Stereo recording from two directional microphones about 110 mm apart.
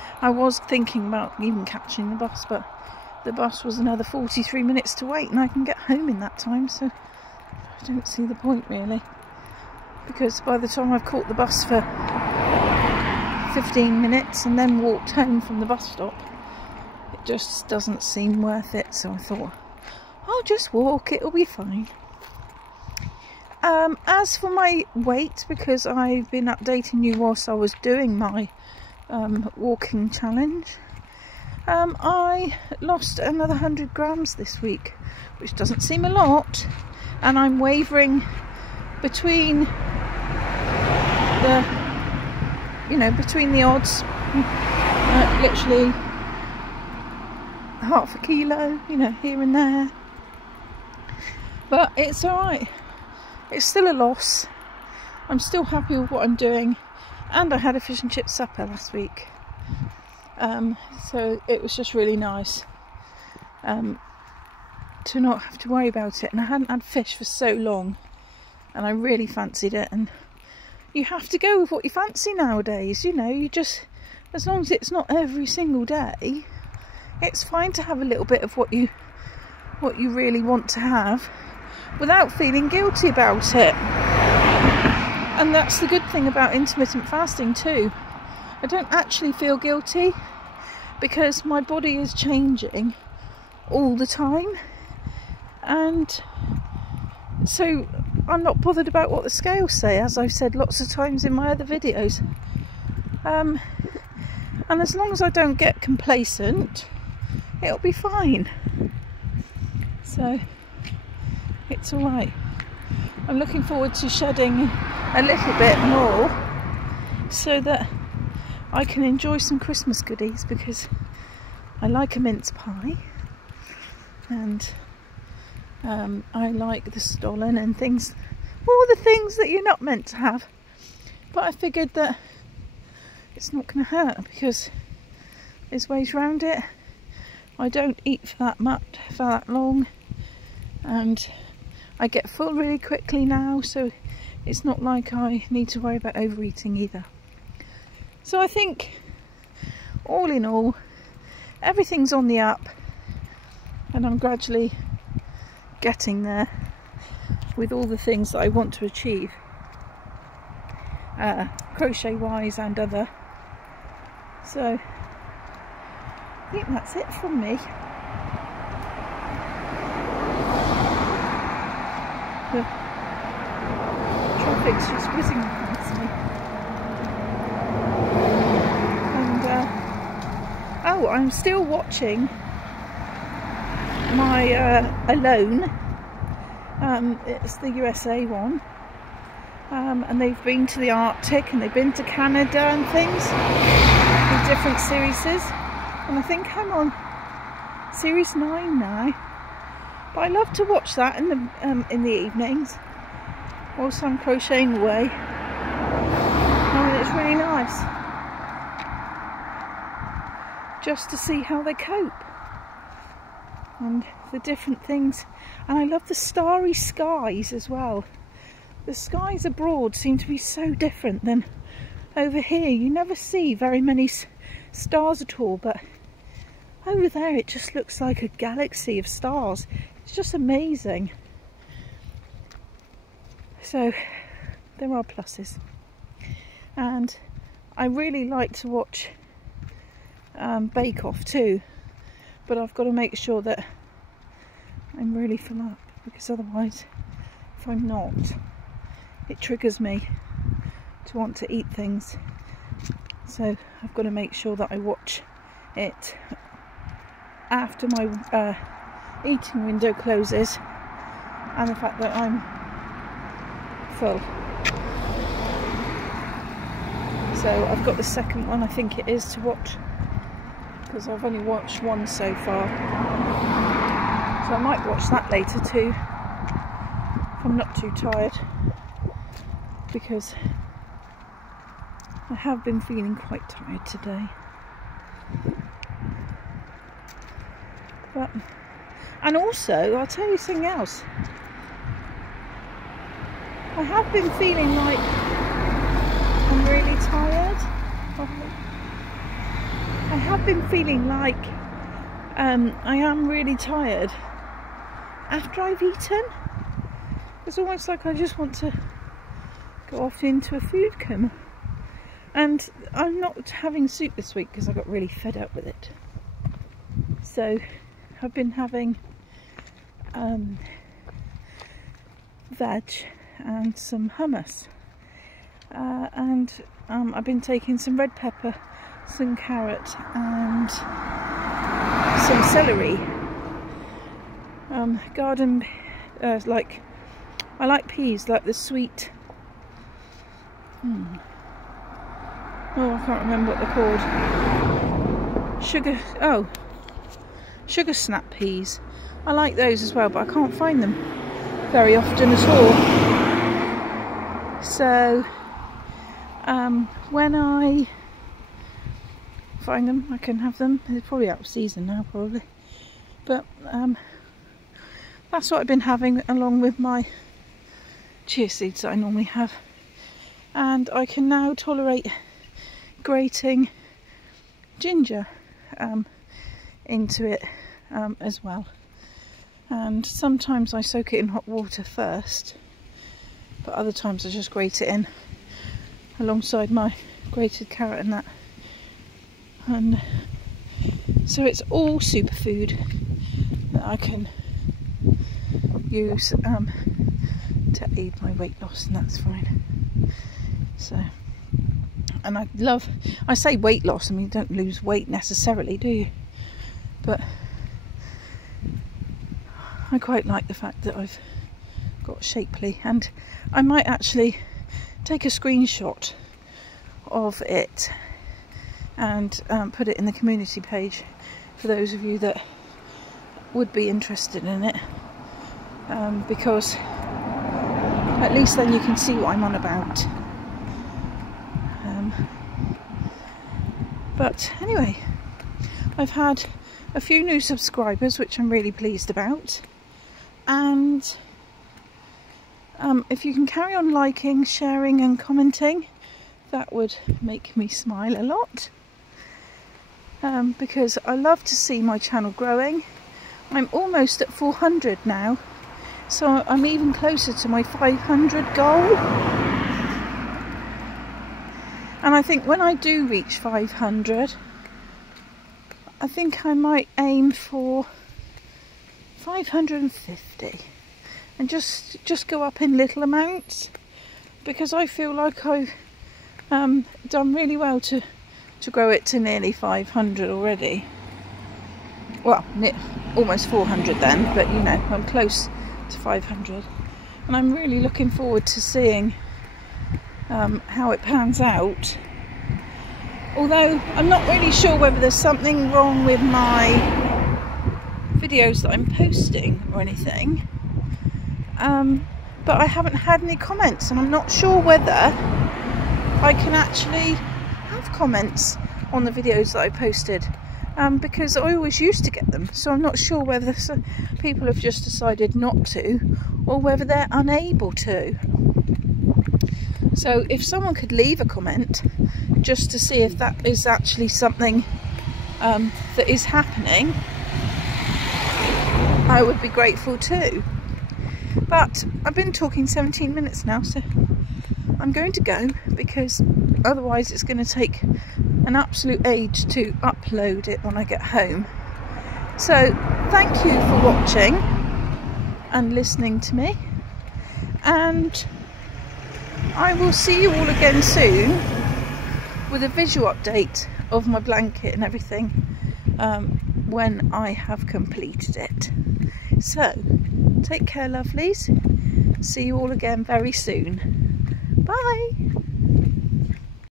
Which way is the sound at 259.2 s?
35° right (ahead or behind).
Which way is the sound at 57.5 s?
30° right (ahead or behind).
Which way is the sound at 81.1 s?
40° right (ahead or behind).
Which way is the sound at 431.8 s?
40° right (ahead or behind).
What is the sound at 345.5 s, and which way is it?
Speech, 30° right (ahead or behind).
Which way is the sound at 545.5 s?
40° right (ahead or behind).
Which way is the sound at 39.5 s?
15° left (ahead or behind).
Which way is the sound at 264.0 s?
25° right (ahead or behind).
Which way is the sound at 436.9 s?
45° right (ahead or behind).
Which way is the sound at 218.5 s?
25° right (ahead or behind).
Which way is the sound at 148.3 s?
60° right (ahead or behind).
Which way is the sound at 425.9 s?
45° right (ahead or behind).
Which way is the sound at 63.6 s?
40° right (ahead or behind).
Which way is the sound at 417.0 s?
30° right (ahead or behind).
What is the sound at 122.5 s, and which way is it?
Speech, 20° right (ahead or behind).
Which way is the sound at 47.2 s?
35° right (ahead or behind).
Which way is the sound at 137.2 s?
40° right (ahead or behind).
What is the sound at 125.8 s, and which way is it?
Speech, 45° right (ahead or behind).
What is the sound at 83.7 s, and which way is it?
Vehicle, 40° left (ahead or behind).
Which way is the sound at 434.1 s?
45° right (ahead or behind).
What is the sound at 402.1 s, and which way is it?
Speech, 40° right (ahead or behind).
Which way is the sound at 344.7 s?
90° left.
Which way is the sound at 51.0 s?
40° right (ahead or behind).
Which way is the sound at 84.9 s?
25° right (ahead or behind).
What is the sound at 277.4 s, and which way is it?
Speech, 20° right (ahead or behind).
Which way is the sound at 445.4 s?
45° right (ahead or behind).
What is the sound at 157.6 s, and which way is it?
Speech, 30° right (ahead or behind).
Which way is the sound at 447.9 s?
30° right (ahead or behind).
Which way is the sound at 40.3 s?
30° left (ahead or behind).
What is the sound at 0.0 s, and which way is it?
Speech, 20° right (ahead or behind).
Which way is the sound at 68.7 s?
35° right (ahead or behind).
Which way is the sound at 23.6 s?
35° right (ahead or behind).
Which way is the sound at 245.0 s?
20° right (ahead or behind).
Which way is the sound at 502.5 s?
40° right (ahead or behind).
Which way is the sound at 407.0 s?
40° right (ahead or behind).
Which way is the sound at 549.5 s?
25° right (ahead or behind).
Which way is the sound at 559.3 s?
40° right (ahead or behind).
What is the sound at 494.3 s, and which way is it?
Speech, 45° right (ahead or behind).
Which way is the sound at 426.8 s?
35° left (ahead or behind).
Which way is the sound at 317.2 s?
20° right (ahead or behind).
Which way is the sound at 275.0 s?
25° right (ahead or behind).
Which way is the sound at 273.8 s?
20° left (ahead or behind).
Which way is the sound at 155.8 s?
25° right (ahead or behind).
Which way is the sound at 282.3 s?
20° right (ahead or behind).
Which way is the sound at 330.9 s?
25° right (ahead or behind).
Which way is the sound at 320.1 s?
35° right (ahead or behind).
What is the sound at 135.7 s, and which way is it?
Speech, 30° right (ahead or behind).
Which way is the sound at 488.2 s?
35° right (ahead or behind).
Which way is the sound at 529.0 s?
30° right (ahead or behind).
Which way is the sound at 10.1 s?
30° right (ahead or behind).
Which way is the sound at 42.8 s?
30° right (ahead or behind).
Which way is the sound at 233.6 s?
20° right (ahead or behind).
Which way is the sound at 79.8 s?
30° right (ahead or behind).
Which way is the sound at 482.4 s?
35° right (ahead or behind).